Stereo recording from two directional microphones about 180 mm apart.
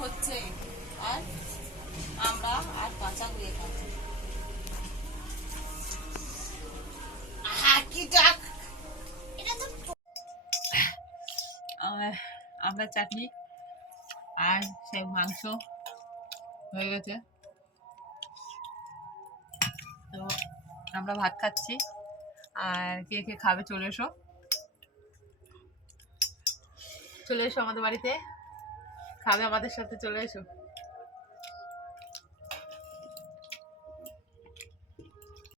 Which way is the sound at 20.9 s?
5° right (ahead or behind).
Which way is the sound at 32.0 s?
70° left (ahead or behind).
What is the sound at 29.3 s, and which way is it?
A woman's voice, 20° left (ahead or behind).